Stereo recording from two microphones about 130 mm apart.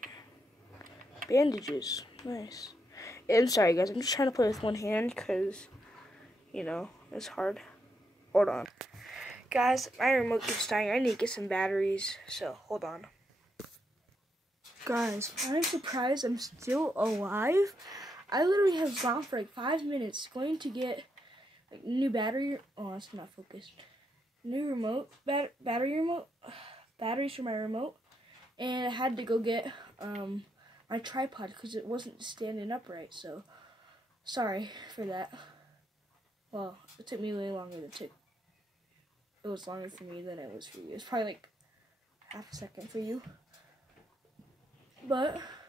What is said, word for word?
Bandages. Nice. I'm sorry, guys. I'm just trying to play with one hand because, you know, it's hard. Hold on. Guys, my remote keeps dying. I need to get some batteries. So, hold on. Guys, I'm surprised I'm still alive. I literally have gone for like five minutes going to get like new battery. Oh, it's not focused. New remote. Bat battery remote. Batteries for my remote. And I had to go get um my tripod because it wasn't standing upright. So, sorry for that. Well, it took me way longer than it took. It was longer for me than it was for you. It's probably like half a second for you. But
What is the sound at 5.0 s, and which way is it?
Speech, 5° left (ahead or behind).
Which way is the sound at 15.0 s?
20° right (ahead or behind).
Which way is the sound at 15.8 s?
35° right (ahead or behind).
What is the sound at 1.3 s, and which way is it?
Speech, 25° left (ahead or behind).